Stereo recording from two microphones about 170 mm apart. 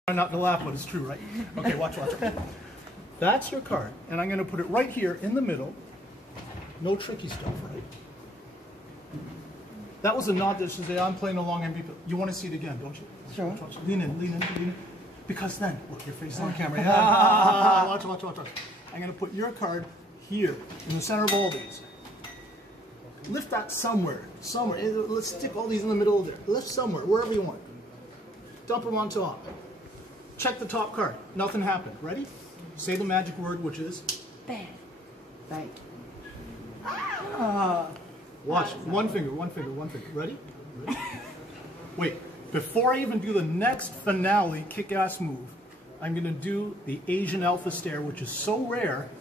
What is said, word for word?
Not to laugh, but it's true, right? Okay, watch, watch. That's your card, and I'm going to put it right here in the middle. No tricky stuff, right? That was a nod that should say, I'm playing along M V P. You want to see it again, don't you? Sure. Watch, watch. Lean in, lean in, lean in. Because then, look, your face on camera. Yeah. Watch, watch, watch, watch. I'm going to put your card here, in the center of all these. Lift that somewhere, somewhere. Let's stick all these in the middle of there. Lift somewhere, wherever you want. Dump them on top. Check the top card. Nothing happened. Ready? Say the magic word, which is? Bang. Bang. Ah. Watch. One finger, one finger, one finger. Ready? Ready? Wait. Before I even do the next finale kick-ass move, I'm going to do the Asian Alpha Stare, which is so rare.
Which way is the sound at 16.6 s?
10° left (ahead or behind).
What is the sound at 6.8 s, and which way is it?
Speech, 30° left (ahead or behind).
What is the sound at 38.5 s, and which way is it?
A man's voice, 5° left (ahead or behind).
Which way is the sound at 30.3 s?
10° left (ahead or behind).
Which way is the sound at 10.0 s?
15° left (ahead or behind).